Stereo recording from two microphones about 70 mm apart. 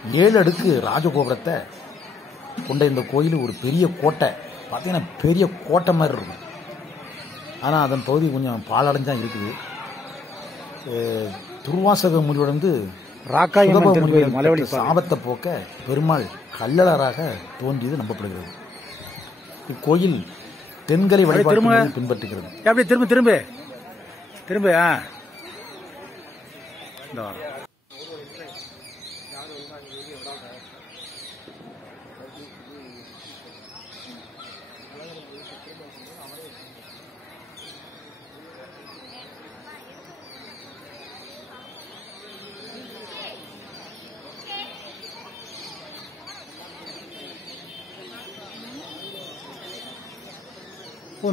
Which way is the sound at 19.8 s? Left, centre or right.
Left.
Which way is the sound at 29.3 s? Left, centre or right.
Left.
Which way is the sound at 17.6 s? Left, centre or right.
Left.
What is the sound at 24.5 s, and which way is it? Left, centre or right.
Speech, centre.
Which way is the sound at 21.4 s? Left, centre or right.
Centre.